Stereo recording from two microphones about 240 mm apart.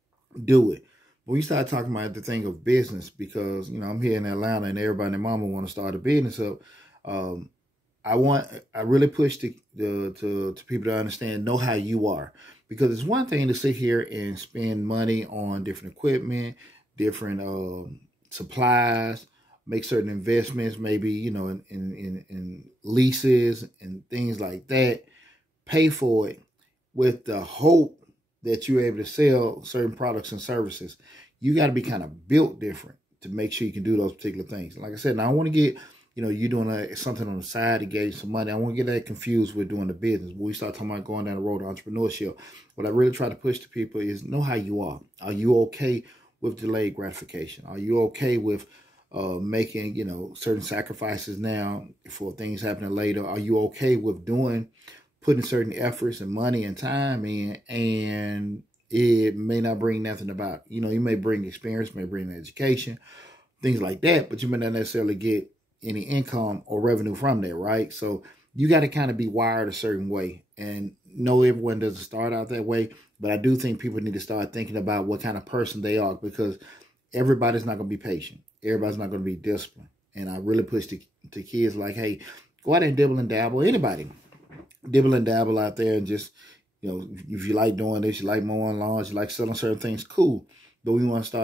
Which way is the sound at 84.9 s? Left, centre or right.
Right.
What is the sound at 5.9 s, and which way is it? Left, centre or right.
Speech, right.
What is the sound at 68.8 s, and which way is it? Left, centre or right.
Speech, right.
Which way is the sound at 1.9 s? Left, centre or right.
Centre.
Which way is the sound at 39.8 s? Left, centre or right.
Right.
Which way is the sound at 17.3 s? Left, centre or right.
Right.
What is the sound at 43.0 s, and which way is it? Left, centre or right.
Speech, right.